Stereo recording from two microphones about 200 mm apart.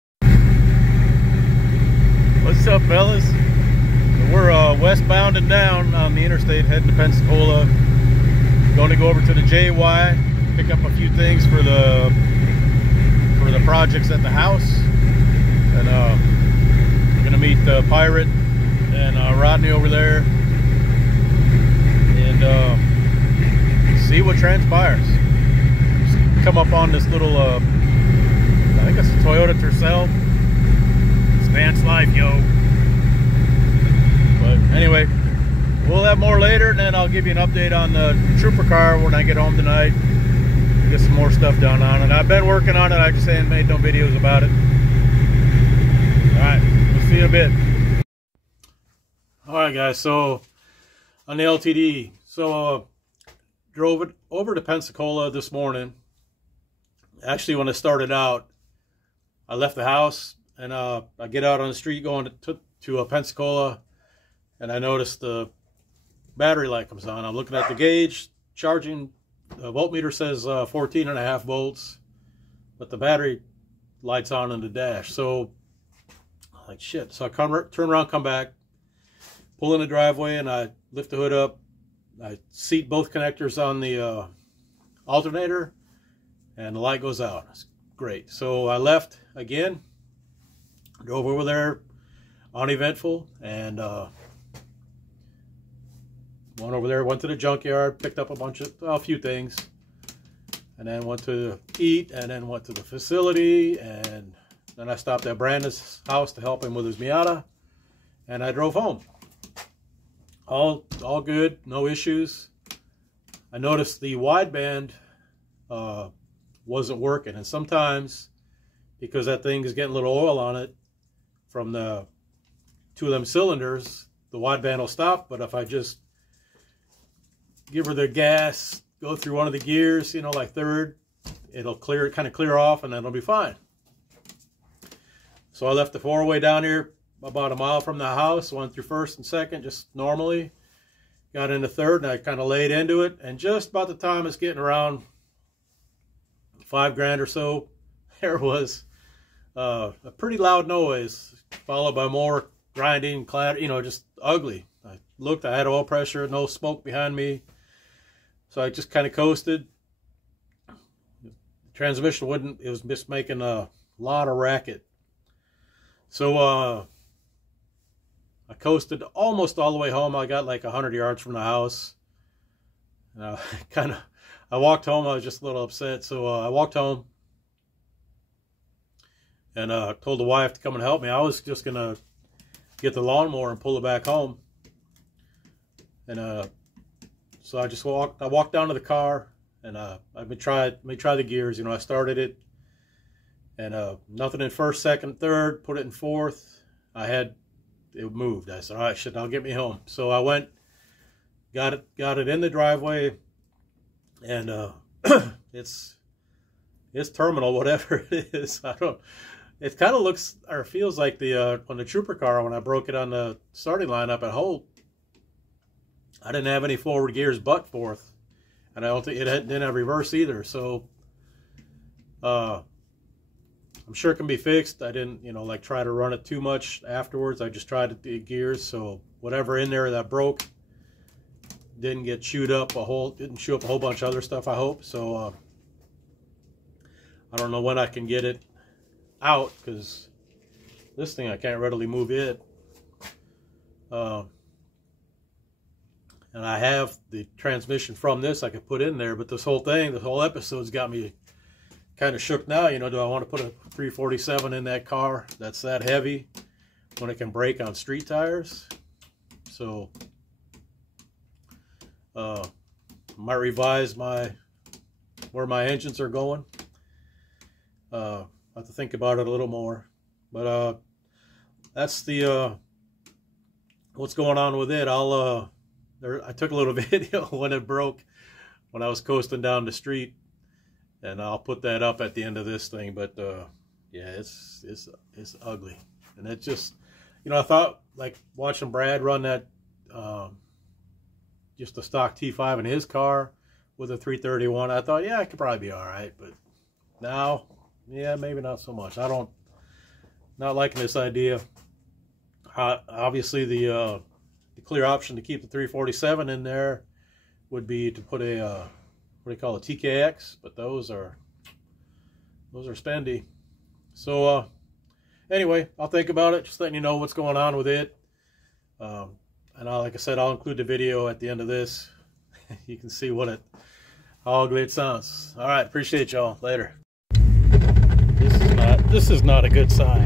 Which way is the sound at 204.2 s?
Centre (ahead or behind).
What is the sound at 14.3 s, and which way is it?
Speech, 20° right (ahead or behind).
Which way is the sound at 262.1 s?
Centre (ahead or behind).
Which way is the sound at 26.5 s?
20° right (ahead or behind).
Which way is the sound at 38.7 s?
15° right (ahead or behind).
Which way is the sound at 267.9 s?
Centre (ahead or behind).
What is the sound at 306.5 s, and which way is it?
Speech, 5° right (ahead or behind).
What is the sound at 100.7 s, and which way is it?
Speech, 5° right (ahead or behind).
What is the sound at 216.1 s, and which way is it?
Speech, centre (ahead or behind).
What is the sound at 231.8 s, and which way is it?
Speech, 5° right (ahead or behind).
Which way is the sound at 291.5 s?
5° right (ahead or behind).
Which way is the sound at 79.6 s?
5° right (ahead or behind).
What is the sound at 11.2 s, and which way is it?
Speech, 20° right (ahead or behind).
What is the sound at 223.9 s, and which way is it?
Speech, 5° right (ahead or behind).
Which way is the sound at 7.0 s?
20° right (ahead or behind).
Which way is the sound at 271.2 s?
Centre (ahead or behind).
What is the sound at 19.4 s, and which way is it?
Speech, 20° right (ahead or behind).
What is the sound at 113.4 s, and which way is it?
Speech, 10° right (ahead or behind).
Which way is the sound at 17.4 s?
25° right (ahead or behind).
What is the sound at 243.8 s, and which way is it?
Speech, 5° right (ahead or behind).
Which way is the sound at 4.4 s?
20° right (ahead or behind).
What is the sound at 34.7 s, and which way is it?
Speech, 25° right (ahead or behind).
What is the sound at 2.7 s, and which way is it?
Speech, 15° right (ahead or behind).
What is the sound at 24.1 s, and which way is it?
Speech, 15° right (ahead or behind).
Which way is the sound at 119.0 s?
10° right (ahead or behind).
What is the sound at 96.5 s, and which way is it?
Speech, 10° right (ahead or behind).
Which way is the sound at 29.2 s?
15° right (ahead or behind).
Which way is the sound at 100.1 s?
20° right (ahead or behind).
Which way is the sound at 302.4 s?
5° right (ahead or behind).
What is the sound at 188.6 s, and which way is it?
Speech, centre (ahead or behind).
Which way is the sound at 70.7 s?
5° right (ahead or behind).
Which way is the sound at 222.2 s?
5° right (ahead or behind).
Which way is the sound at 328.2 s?
20° left (ahead or behind).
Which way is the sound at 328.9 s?
5° left (ahead or behind).